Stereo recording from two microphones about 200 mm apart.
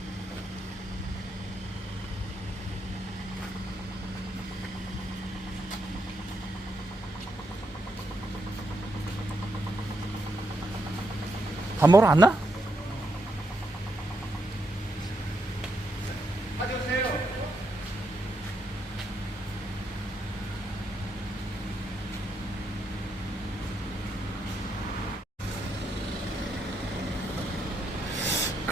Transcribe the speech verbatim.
밥 먹으러 왔나? 가져오세요.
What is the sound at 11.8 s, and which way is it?
Speech, 15° right (ahead or behind).